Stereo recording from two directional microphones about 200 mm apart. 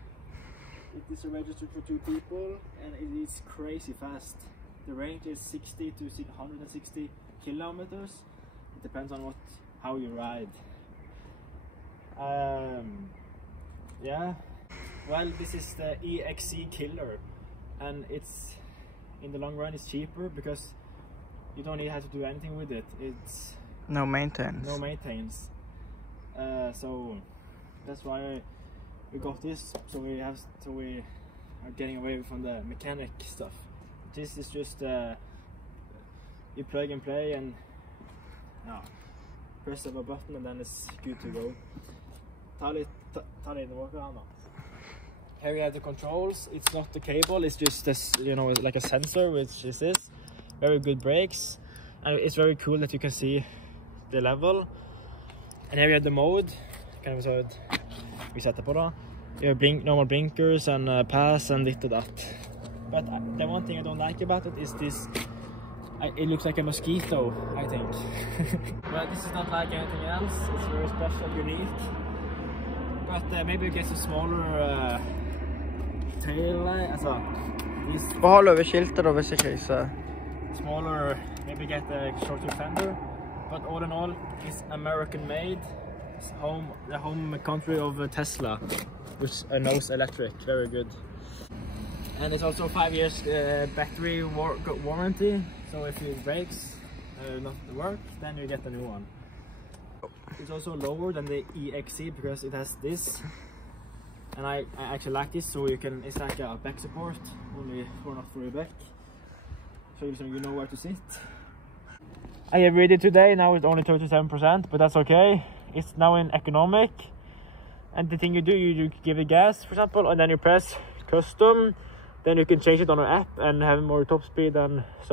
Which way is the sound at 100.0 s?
10° right (ahead or behind).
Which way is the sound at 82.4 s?
10° right (ahead or behind).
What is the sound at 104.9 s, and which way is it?
Speech, 10° right (ahead or behind).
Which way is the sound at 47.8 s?
50° right (ahead or behind).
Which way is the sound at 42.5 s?
10° right (ahead or behind).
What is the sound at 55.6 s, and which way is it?
Speech, 45° right (ahead or behind).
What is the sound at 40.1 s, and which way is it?
Speech, 10° right (ahead or behind).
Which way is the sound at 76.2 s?
20° left (ahead or behind).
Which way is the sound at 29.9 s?
40° right (ahead or behind).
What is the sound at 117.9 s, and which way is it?
Speech, 35° right (ahead or behind).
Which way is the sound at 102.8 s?
10° right (ahead or behind).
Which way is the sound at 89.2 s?
20° left (ahead or behind).